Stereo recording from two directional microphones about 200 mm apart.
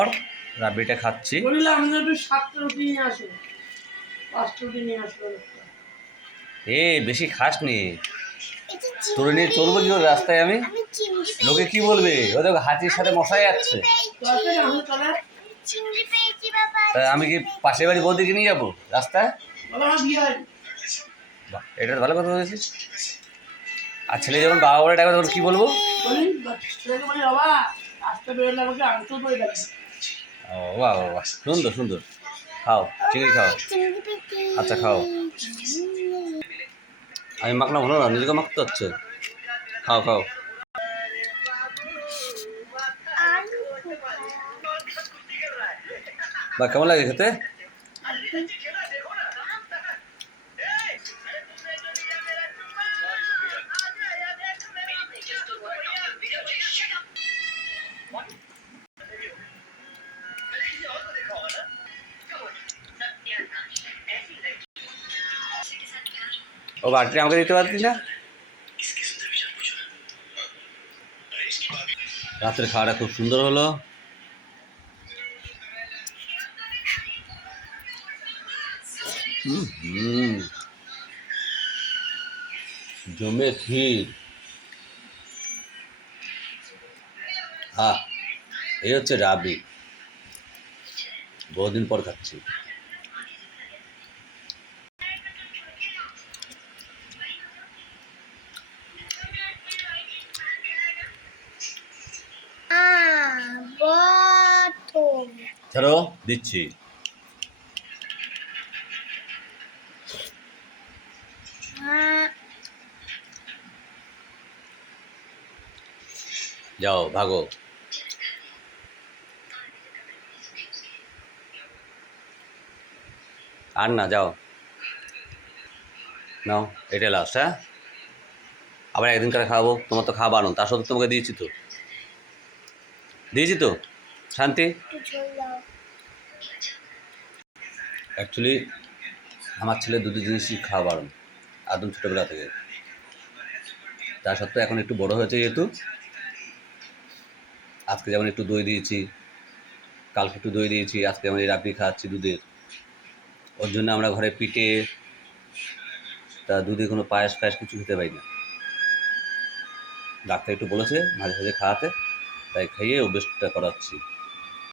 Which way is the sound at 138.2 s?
15° left (ahead or behind).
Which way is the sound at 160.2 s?
5° left (ahead or behind).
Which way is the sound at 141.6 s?
15° left (ahead or behind).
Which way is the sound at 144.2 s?
10° left (ahead or behind).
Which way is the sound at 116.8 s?
Centre (ahead or behind).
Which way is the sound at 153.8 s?
10° left (ahead or behind).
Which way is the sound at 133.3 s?
5° left (ahead or behind).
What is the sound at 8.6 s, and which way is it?
Speech, 65° left (ahead or behind).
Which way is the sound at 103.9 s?
55° left (ahead or behind).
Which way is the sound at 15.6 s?
65° left (ahead or behind).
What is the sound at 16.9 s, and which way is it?
A man's voice, 5° left (ahead or behind).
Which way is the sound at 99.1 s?
20° left (ahead or behind).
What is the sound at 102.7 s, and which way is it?
Babbling, 50° left (ahead or behind).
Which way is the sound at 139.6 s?
15° left (ahead or behind).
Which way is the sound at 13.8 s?
60° left (ahead or behind).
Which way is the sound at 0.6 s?
5° right (ahead or behind).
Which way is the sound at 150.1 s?
10° left (ahead or behind).